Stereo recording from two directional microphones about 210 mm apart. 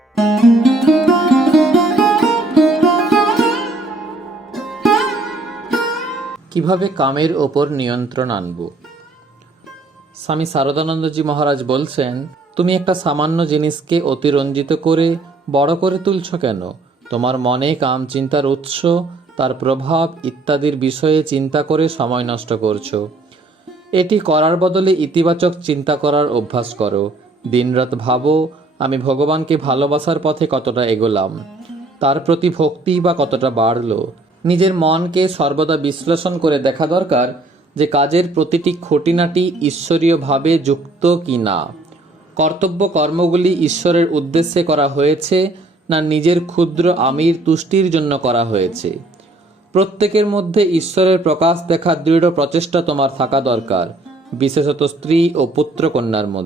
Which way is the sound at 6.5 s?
20° right (ahead or behind).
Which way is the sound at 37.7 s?
30° right (ahead or behind).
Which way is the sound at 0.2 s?
Centre (ahead or behind).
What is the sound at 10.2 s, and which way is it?
Speech, 30° right (ahead or behind).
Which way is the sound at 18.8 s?
25° right (ahead or behind).